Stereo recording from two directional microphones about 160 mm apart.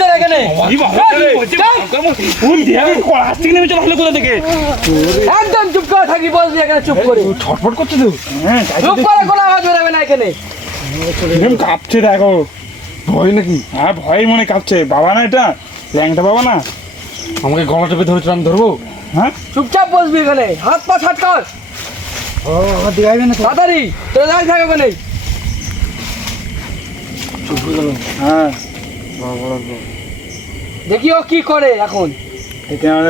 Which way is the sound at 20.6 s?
25° right (ahead or behind).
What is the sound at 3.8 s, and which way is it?
A man's voice, 55° right (ahead or behind).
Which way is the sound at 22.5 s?
25° right (ahead or behind).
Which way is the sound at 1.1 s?
90° right.